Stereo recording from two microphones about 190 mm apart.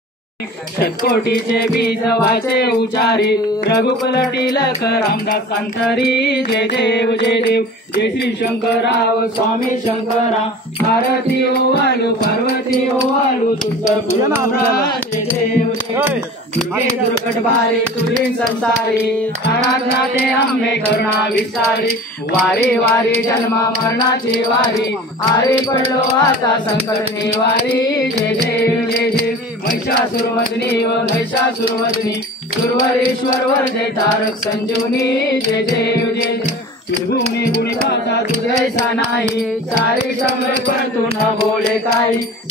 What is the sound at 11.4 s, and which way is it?
Music, 60° left (ahead or behind).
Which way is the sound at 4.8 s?
55° left (ahead or behind).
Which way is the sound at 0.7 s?
55° left (ahead or behind).